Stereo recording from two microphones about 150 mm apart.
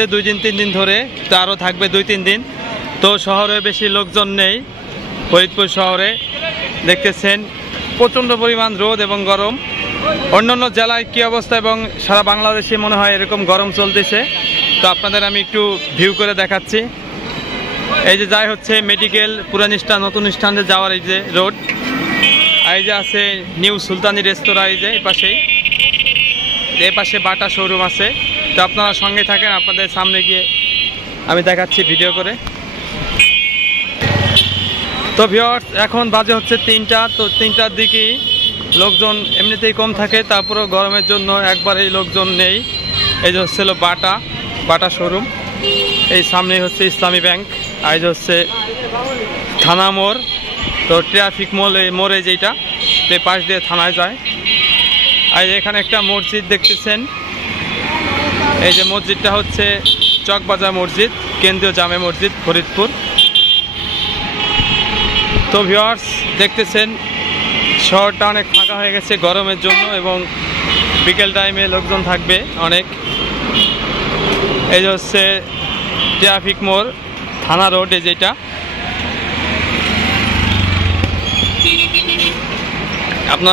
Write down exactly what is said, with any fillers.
দুই দিন তিন দিন ধরে, তো আরও থাকবে দুই তিন দিন। তো শহরে বেশি লোকজন নেই, ফরিদপুর শহরে দেখতেছেন প্রচণ্ড পরিমাণ রোদ এবং গরম। অন্যান্য জেলায় কী অবস্থা এবং সারা বাংলাদেশে মনে হয় এরকম গরম চলতেছে। তো আপনাদের আমি একটু ভিউ করে দেখাচ্ছি। এই যে যাই হচ্ছে মেডিকেল পুরান স্ট্যান্ড নতুন স্ট্যান্ডে যাওয়ার এই যে রোড, এই যে আছে নিউ সুলতানি রেস্তোরাঁ, এই যে এই পাশেই, এই পাশে বাটা শোরুম আছে। তো আপনারা সঙ্গে থাকেন, আপনাদের সামনে গিয়ে আমি দেখাচ্ছি ভিডিও করে। তো ভিউয়ার্স এখন বাজে হচ্ছে তিনটা, তো তিনটার দিকেই লোকজন এমনিতেই কম থাকে, তারপরেও গরমের জন্য একবারেই লোকজন নেই। এই যে হচ্ছিল বাটা বাটা শোরুম, এই সামনেই হচ্ছে ইসলামী ব্যাংক, আর এই যে হচ্ছে থানা মোড়। তো ট্রাফিক মোড়ে মোড়ে যেটা, তো পাশ দিয়ে থানায় যায়। আর এখানে একটা মসজিদ দেখতেছেন, এই যে মসজিদটা হচ্ছে চকবাজার মসজিদ, কেন্দ্রীয় জামে মসজিদ ফরিদপুর। তো ভিউয়ার্স দেখতেছেন শহরটা অনেক ফাঁকা হয়ে গেছে গরমের জন্য, এবং বিকেল টাইমে লোকজন থাকবে অনেক। এই যে হচ্ছে ট্রাফিক মোড় থানা রোড, এই যেটা। আপনার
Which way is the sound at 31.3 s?
15° right (ahead or behind).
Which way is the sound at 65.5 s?
10° left (ahead or behind).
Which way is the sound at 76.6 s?
5° left (ahead or behind).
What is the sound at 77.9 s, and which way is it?
Speech, centre (ahead or behind).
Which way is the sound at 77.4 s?
15° left (ahead or behind).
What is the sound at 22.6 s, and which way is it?
Speech, 5° right (ahead or behind).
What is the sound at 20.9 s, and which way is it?
Speech, 5° left (ahead or behind).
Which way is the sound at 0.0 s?
5° left (ahead or behind).